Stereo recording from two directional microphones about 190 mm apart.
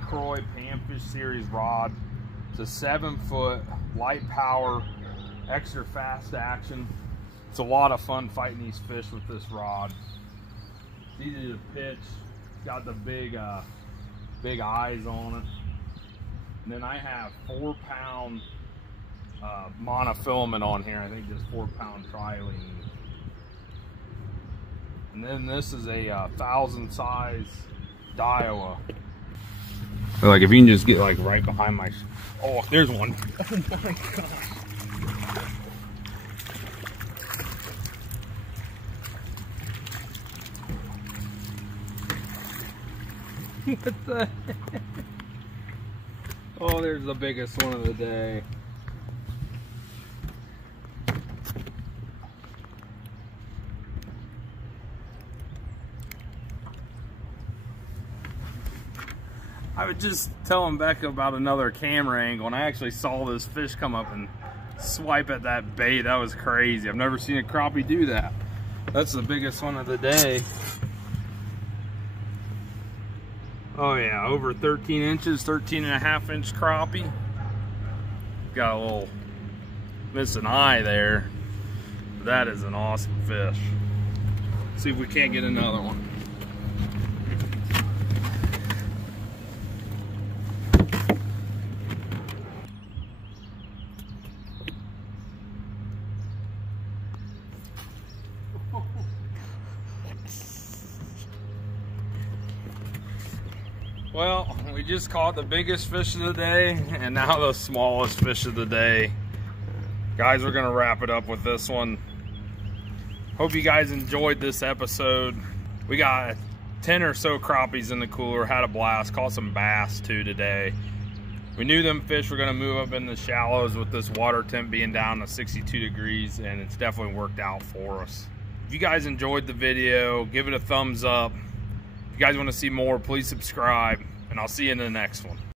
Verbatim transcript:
Croy Panfish Series rod. It's a seven foot, light power, extra fast action. It's a lot of fun fighting these fish with this rod. It's easy to pitch. It's got the big, uh, big eyes on it. And then I have four pound uh, monofilament on here. I think just four pound trilene. And then this is a uh, thousand size Daiwa. Like if you can just get like right behind my, oh, there's one. Oh my gosh. What the heck? Oh, there's the biggest one of the day. I was just telling Becca about another camera angle, and I actually saw this fish come up and swipe at that bait. That was crazy. I've never seen a crappie do that. That's the biggest one of the day. Oh yeah, over thirteen inches, thirteen and a half inch crappie. Got a little missing eye there. That is an awesome fish. Let's see if we can't get another one. Well, we just caught the biggest fish of the day and now the smallest fish of the day. Guys, we're gonna wrap it up with this one. Hope you guys enjoyed this episode. We got ten or so crappies in the cooler, had a blast, caught some bass too today. We knew them fish were gonna move up in the shallows with this water temp being down to sixty-two degrees, and it's definitely worked out for us. If you guys enjoyed the video, give it a thumbs up. If you guys want to see more, please subscribe, and I'll see you in the next one.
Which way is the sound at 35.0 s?
5° left (ahead or behind).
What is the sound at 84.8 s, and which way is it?
Speech, 60° left (ahead or behind).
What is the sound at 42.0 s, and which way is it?
Boat, 15° left (ahead or behind).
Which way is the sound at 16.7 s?
25° left (ahead or behind).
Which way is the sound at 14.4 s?
25° left (ahead or behind).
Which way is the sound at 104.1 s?
10° left (ahead or behind).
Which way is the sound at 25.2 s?
20° left (ahead or behind).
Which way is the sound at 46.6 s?
Centre (ahead or behind).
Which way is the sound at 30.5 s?
30° left (ahead or behind).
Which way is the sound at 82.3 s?
Centre (ahead or behind).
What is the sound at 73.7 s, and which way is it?
Speech, 10° left (ahead or behind).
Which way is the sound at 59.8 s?
15° left (ahead or behind).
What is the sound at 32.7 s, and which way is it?
Speech, 40° right (ahead or behind).